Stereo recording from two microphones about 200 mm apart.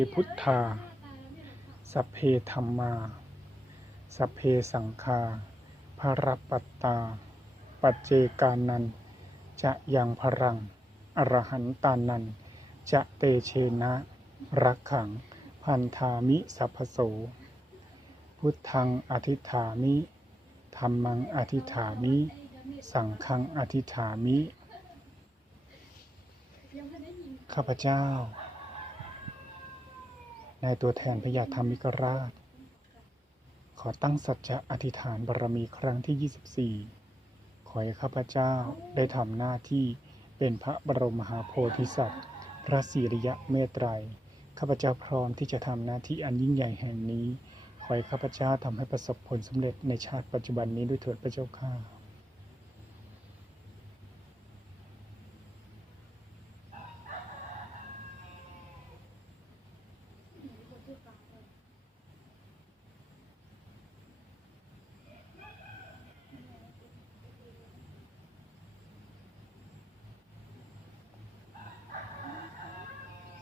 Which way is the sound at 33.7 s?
20° right (ahead or behind).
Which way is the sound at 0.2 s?
5° right (ahead or behind).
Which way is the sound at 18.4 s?
15° right (ahead or behind).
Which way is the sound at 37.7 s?
20° right (ahead or behind).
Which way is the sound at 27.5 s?
20° right (ahead or behind).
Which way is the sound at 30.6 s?
20° right (ahead or behind).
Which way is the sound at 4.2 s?
15° right (ahead or behind).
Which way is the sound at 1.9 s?
10° right (ahead or behind).